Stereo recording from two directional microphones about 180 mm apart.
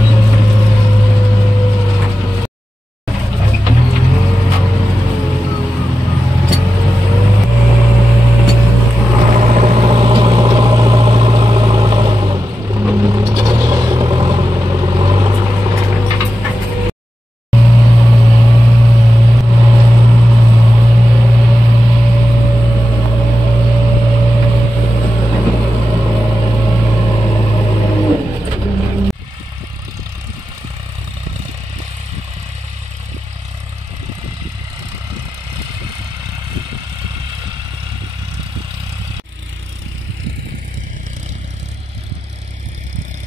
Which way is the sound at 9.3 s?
35° right (ahead or behind).